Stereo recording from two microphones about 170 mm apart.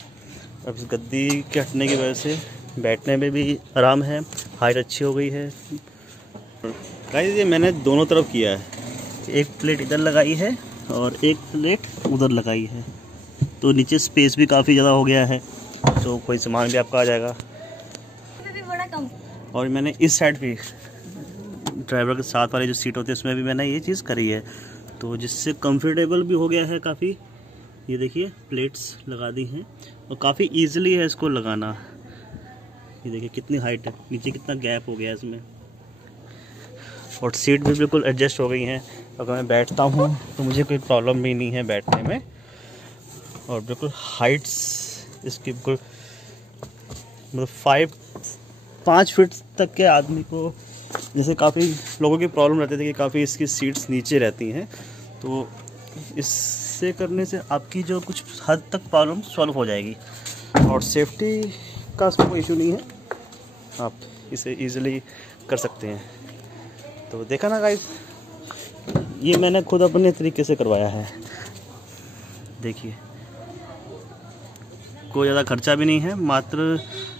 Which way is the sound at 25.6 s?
20° right (ahead or behind).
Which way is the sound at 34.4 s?
55° right (ahead or behind).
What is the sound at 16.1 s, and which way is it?
Speech, 20° left (ahead or behind).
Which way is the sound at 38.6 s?
5° left (ahead or behind).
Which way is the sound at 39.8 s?
25° left (ahead or behind).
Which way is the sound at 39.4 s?
35° left (ahead or behind).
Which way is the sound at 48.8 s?
25° left (ahead or behind).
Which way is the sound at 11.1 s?
40° left (ahead or behind).